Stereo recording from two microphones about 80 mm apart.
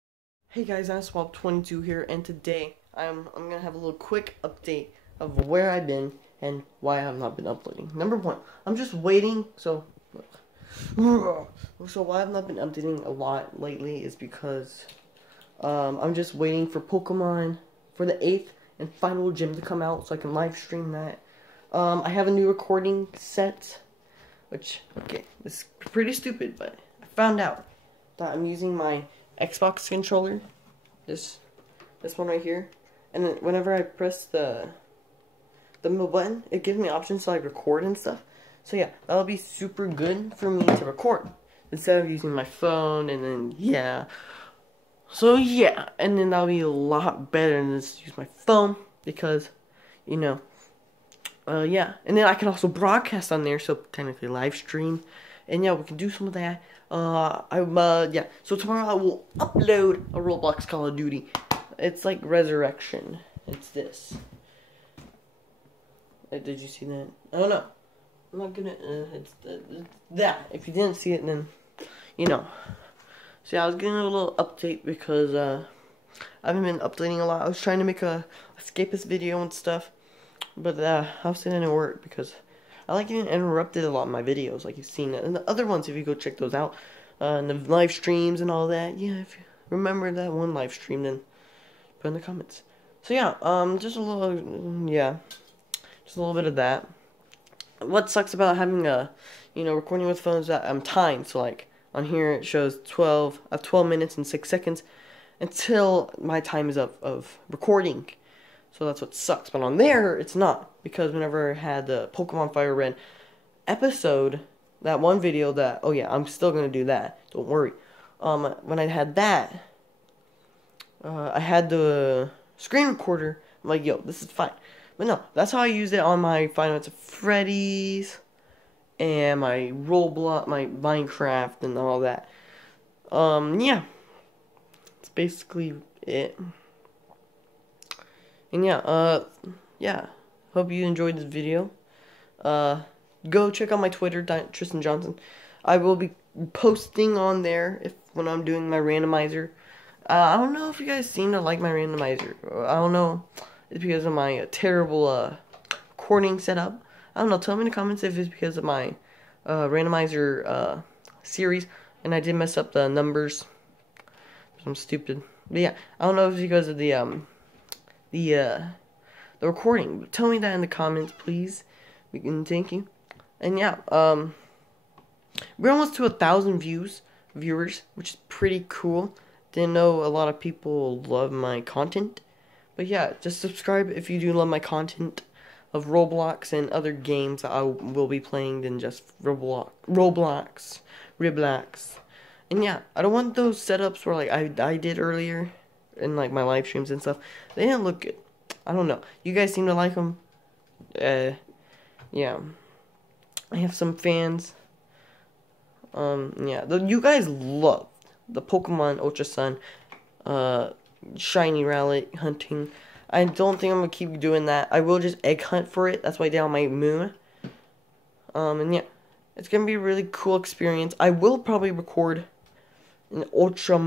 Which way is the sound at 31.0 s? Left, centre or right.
Centre.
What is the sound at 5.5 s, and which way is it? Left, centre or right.
Speech, right.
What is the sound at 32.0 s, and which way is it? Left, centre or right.
Speech, right.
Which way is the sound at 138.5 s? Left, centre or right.
Centre.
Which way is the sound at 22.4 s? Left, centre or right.
Right.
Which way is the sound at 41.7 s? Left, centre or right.
Right.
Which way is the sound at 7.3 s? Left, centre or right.
Right.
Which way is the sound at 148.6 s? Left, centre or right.
Centre.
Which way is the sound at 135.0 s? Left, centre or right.
Centre.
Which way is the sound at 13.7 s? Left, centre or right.
Right.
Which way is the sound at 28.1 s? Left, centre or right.
Right.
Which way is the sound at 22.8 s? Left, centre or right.
Right.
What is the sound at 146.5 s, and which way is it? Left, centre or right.
Speech, centre.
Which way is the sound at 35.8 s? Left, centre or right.
Right.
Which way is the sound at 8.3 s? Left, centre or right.
Right.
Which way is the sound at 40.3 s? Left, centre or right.
Right.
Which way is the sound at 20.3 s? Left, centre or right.
Right.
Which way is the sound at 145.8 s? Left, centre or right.
Right.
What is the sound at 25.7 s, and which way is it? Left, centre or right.
Speech, centre.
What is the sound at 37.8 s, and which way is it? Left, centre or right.
Speech, right.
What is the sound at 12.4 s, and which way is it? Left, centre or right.
Speech, right.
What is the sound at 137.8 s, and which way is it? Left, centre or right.
Clicking, centre.